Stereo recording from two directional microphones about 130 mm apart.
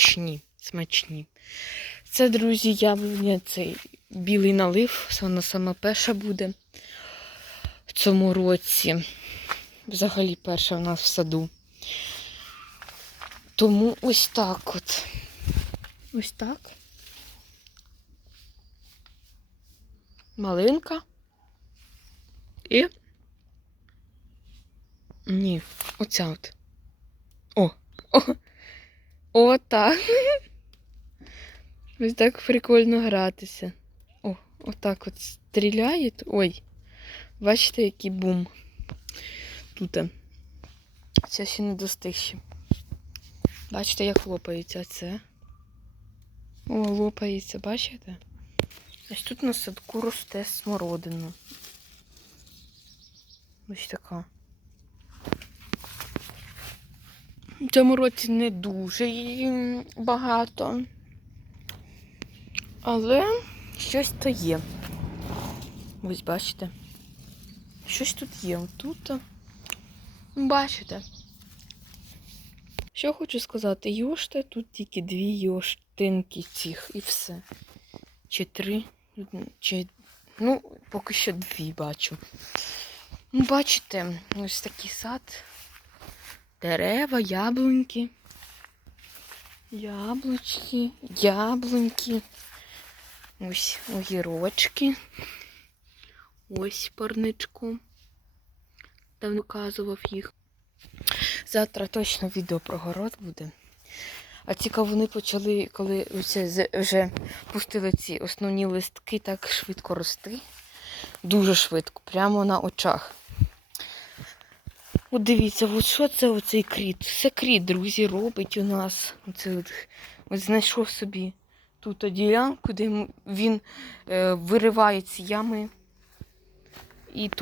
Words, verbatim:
смачні, смачні. Це, друзі, яблуня, цей білий налив, вона сама перша буде в цьому році. Взагалі перша в нас в саду. Тому ось так от. Ось так. Малинка. І... Ні, оця от. О! О! О, так. Ось так прикольно гратися. О, отак от стріляє. Ой, бачите, який бум. Тут. Це ще не достиг ще. Бачите, як лопається це. О, лопається, бачите? Ось тут на садку росте смородина. Ось така. В цьому році не дуже її багато. Але щось то є. Ось бачите. Щось тут є. Тут. Бачите. Що хочу сказати, йошти, тут тільки дві йоштинки цих і все. Чи три, чи, ну, поки що дві бачу. Ну, бачите, ось такий сад. Дерева, яблуньки. Яблучки, яблуньки. Ось огірочки. Ось парничку. Там показував їх. Завтра точно відео про город буде. А ці кавуни почали, коли вже пустили ці основні листки, так швидко рости. Дуже швидко, прямо на очах. От дивіться, от що це оцей кріт? Це кріт, друзі, робить у нас. Оце от, от знайшов собі тут ділянку, де він е, вириває ці ями. І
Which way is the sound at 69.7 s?
10° left (ahead or behind).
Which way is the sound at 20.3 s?
40° left (ahead or behind).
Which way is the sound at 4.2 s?
35° left (ahead or behind).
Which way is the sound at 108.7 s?
55° left (ahead or behind).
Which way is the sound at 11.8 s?
60° left (ahead or behind).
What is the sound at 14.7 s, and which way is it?
Speech, 65° left (ahead or behind).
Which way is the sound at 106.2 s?
20° left (ahead or behind).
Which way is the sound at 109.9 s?
10° left (ahead or behind).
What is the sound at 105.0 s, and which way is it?
Speech, 65° left (ahead or behind).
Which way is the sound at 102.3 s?
25° left (ahead or behind).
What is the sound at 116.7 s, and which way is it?
Speech, 70° left (ahead or behind).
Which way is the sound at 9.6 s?
40° left (ahead or behind).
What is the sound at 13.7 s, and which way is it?
Speech, 40° left (ahead or behind).